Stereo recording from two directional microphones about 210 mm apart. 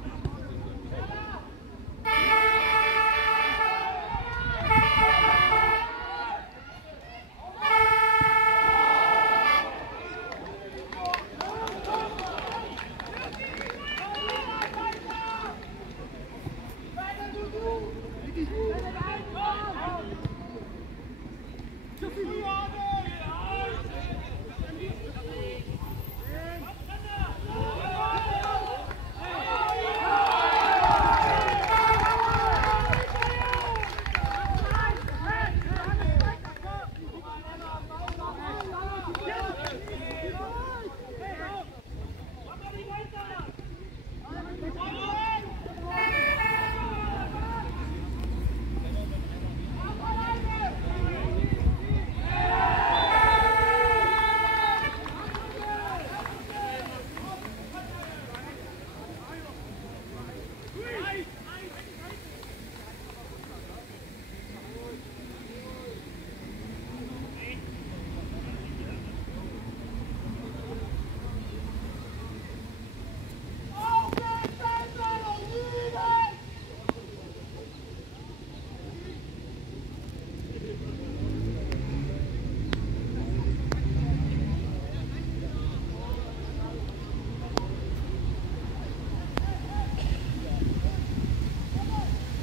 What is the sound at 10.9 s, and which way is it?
Run, 25° left (ahead or behind).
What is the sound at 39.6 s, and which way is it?
Run, 15° left (ahead or behind).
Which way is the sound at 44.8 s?
30° left (ahead or behind).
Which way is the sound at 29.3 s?
25° left (ahead or behind).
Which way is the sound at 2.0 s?
40° left (ahead or behind).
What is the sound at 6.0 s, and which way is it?
Run, 25° left (ahead or behind).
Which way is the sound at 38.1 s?
20° left (ahead or behind).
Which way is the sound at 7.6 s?
40° left (ahead or behind).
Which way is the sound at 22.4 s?
30° left (ahead or behind).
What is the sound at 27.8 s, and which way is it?
Boat, 30° left (ahead or behind).